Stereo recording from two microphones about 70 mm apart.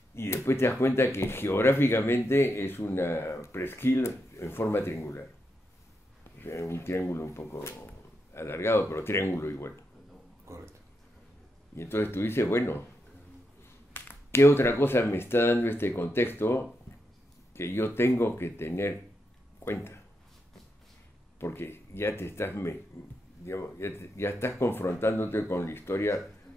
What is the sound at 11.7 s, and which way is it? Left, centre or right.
Speech, left.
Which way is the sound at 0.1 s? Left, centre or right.
Left.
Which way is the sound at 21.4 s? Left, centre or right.
Left.